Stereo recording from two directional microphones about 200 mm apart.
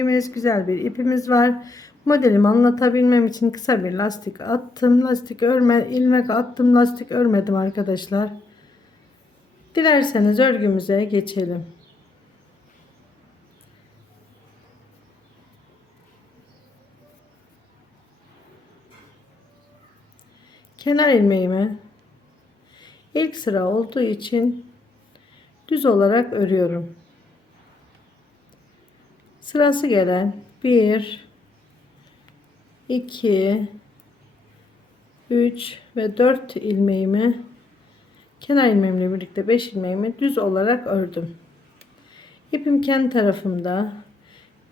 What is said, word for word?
Güzel bir ipimiz var. Modelimi anlatabilmem için kısa bir lastik attım. Lastik örme, ilmek attım. Lastik örmedim arkadaşlar. Dilerseniz örgümüze geçelim. Kenar ilmeğimi ilk sıra olduğu için düz olarak örüyorum. Sırası gelen bir, iki, üç ve dört ilmeğimi kenar ilmeğimle birlikte beş ilmeğimi düz olarak ördüm. İpim kendi tarafımda.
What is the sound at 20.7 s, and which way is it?
Speech, 20° left (ahead or behind).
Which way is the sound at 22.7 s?
20° left (ahead or behind).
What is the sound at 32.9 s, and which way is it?
Speech, 25° left (ahead or behind).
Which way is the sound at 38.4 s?
20° left (ahead or behind).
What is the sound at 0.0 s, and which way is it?
Speech, 15° left (ahead or behind).